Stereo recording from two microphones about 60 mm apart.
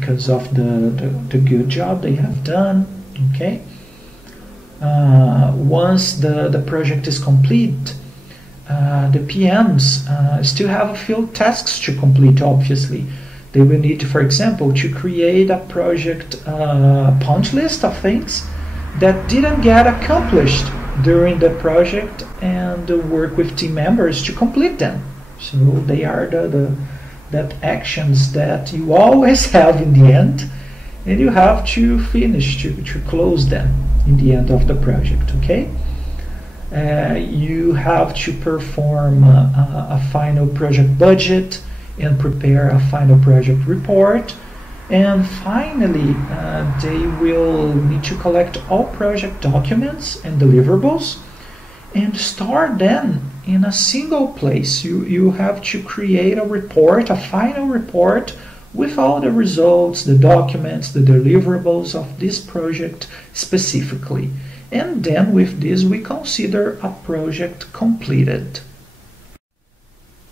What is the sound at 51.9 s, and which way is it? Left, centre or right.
Speech, centre.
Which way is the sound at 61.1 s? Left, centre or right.
Centre.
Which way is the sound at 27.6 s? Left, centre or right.
Centre.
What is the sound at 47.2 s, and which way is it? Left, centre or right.
Speech, centre.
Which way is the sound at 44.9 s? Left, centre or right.
Centre.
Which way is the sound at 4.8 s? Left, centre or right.
Centre.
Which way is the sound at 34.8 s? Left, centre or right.
Centre.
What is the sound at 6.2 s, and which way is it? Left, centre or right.
Speech, centre.